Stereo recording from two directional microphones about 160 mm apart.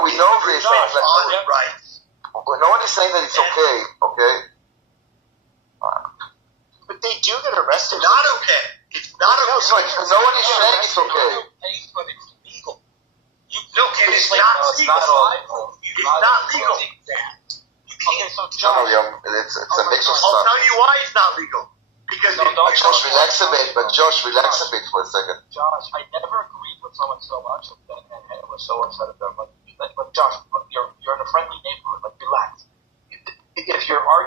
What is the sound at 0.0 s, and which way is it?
Speech, 25° right (ahead or behind).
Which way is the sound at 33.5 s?
25° right (ahead or behind).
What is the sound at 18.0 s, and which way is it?
Speech, 25° right (ahead or behind).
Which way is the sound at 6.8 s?
25° right (ahead or behind).